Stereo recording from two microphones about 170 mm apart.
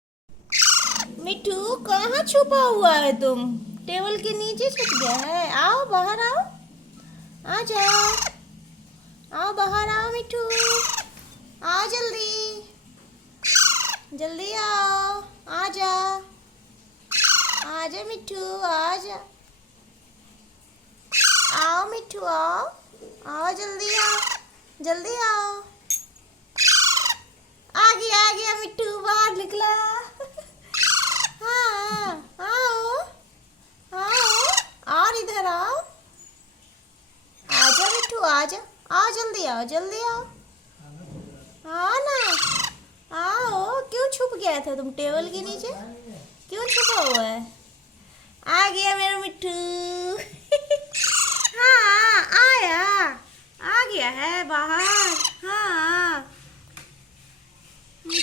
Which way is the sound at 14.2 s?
Centre (ahead or behind).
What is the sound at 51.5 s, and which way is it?
Baby cry, 5° left (ahead or behind).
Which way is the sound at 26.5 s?
20° right (ahead or behind).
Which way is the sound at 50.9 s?
15° right (ahead or behind).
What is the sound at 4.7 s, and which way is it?
Fowl, 15° right (ahead or behind).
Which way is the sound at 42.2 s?
15° right (ahead or behind).